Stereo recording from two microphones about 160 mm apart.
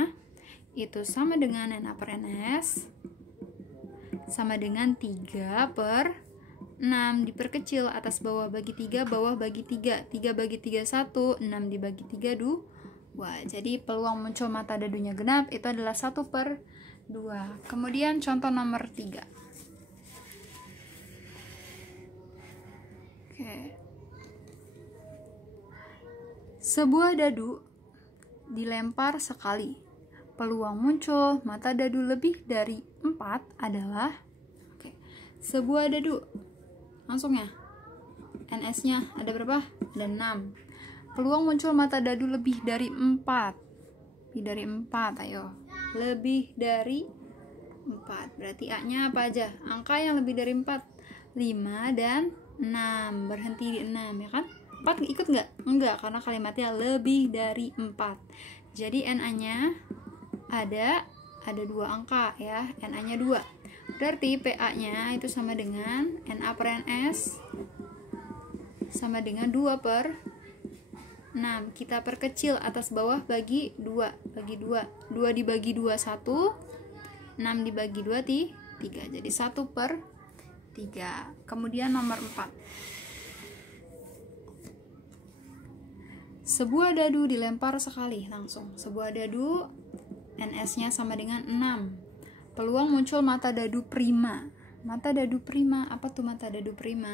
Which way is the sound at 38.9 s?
30° left (ahead or behind).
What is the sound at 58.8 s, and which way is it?
A woman's voice, 50° left (ahead or behind).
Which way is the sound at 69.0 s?
55° left (ahead or behind).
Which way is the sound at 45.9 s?
40° left (ahead or behind).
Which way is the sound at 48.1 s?
55° left (ahead or behind).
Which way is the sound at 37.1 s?
35° left (ahead or behind).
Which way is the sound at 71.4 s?
55° left (ahead or behind).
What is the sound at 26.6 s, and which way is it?
A woman's voice, 25° left (ahead or behind).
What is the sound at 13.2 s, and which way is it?
A woman's voice, 45° left (ahead or behind).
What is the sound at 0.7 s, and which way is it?
A woman's voice, 55° left (ahead or behind).